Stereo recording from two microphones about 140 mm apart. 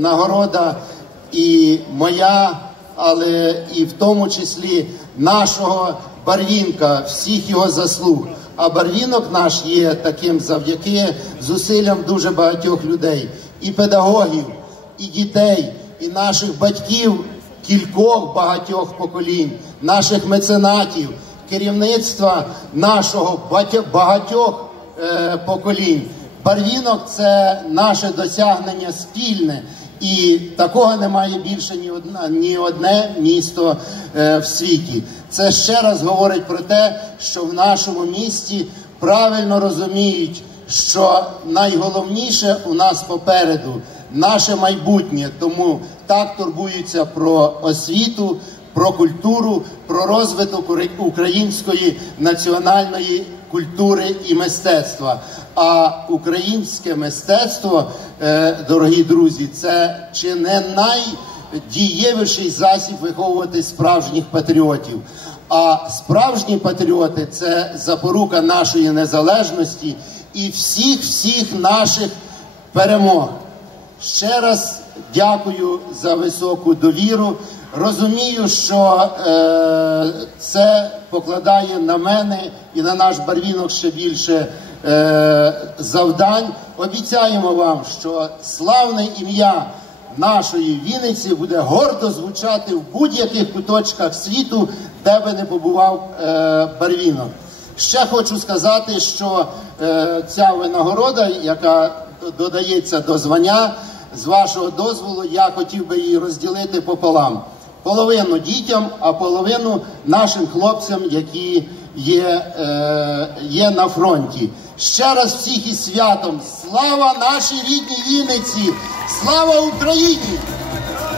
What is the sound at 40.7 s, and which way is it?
A man's voice, 35° right (ahead or behind).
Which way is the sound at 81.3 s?
35° right (ahead or behind).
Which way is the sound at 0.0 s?
35° right (ahead or behind).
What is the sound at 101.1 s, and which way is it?
Speech, 35° right (ahead or behind).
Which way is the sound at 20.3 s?
30° right (ahead or behind).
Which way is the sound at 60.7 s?
35° right (ahead or behind).